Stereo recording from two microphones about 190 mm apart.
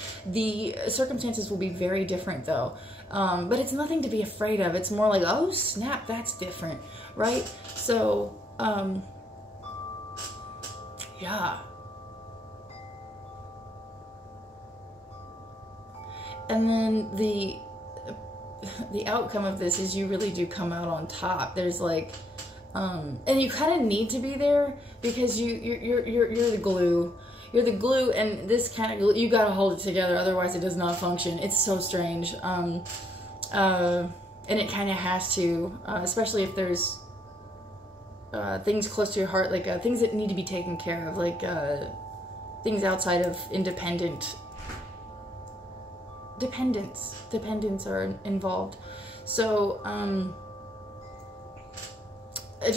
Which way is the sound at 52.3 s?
5° right (ahead or behind).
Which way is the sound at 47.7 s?
5° right (ahead or behind).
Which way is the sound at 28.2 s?
10° right (ahead or behind).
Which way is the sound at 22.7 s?
10° right (ahead or behind).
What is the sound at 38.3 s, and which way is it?
Speech, 5° right (ahead or behind).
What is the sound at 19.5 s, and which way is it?
A woman's voice, 30° right (ahead or behind).